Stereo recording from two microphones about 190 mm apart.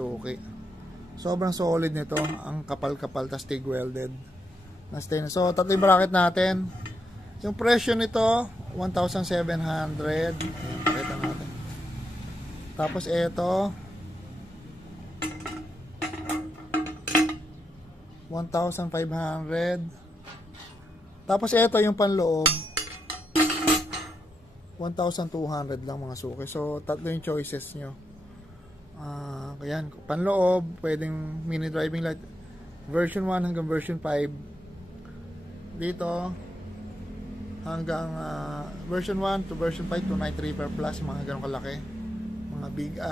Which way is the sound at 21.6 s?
10° left (ahead or behind).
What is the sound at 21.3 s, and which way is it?
Speech, centre (ahead or behind).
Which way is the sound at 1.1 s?
20° right (ahead or behind).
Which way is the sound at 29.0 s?
Centre (ahead or behind).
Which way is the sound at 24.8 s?
25° left (ahead or behind).